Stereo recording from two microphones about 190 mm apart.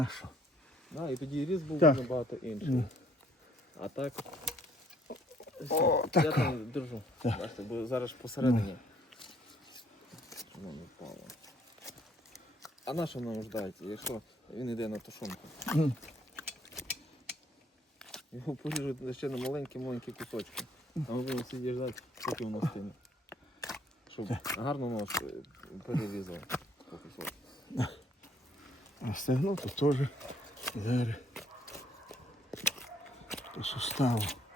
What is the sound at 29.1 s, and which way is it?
Speech, 45° left (ahead or behind).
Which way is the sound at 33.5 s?
35° left (ahead or behind).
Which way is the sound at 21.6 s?
35° left (ahead or behind).